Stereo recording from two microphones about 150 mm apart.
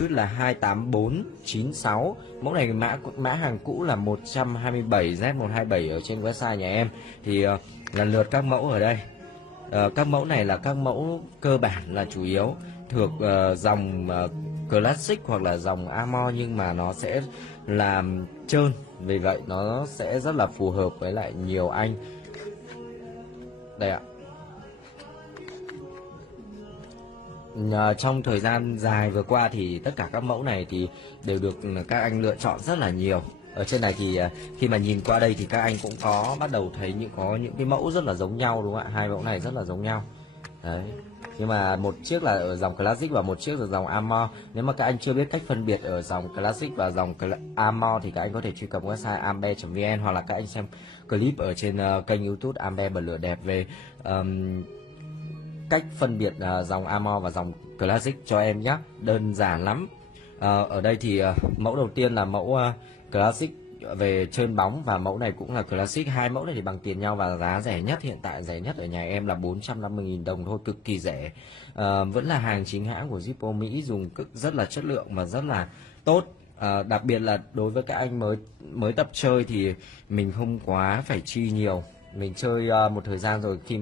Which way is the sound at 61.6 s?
30° left (ahead or behind).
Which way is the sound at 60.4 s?
70° left (ahead or behind).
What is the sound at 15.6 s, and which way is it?
A man's voice, 30° left (ahead or behind).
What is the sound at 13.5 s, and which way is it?
Mantra, 60° left (ahead or behind).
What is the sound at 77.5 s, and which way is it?
Speech, 45° left (ahead or behind).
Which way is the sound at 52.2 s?
30° left (ahead or behind).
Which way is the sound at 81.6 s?
30° left (ahead or behind).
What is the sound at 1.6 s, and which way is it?
A man's voice, 30° left (ahead or behind).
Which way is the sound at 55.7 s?
30° left (ahead or behind).